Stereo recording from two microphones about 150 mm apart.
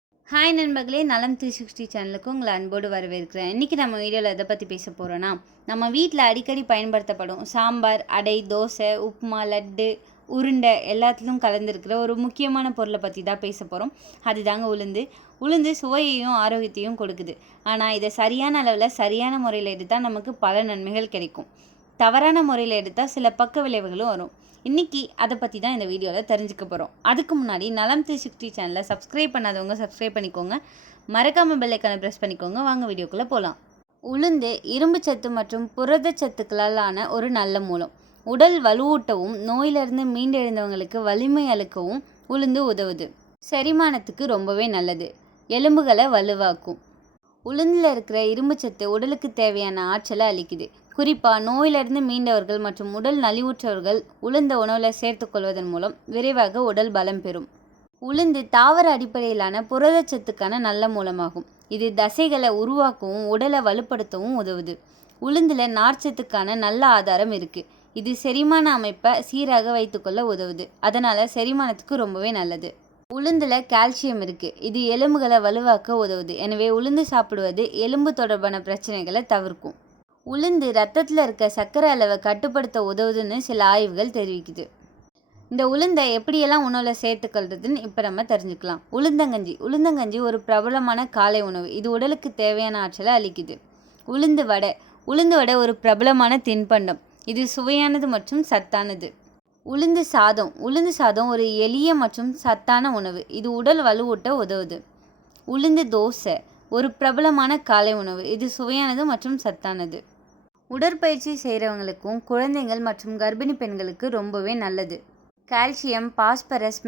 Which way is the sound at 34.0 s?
25° right (ahead or behind).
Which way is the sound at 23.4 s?
45° right (ahead or behind).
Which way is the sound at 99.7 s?
25° right (ahead or behind).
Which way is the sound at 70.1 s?
30° right (ahead or behind).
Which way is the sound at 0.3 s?
70° right (ahead or behind).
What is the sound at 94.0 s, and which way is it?
A woman's voice, 30° right (ahead or behind).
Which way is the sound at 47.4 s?
30° right (ahead or behind).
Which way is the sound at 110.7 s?
15° right (ahead or behind).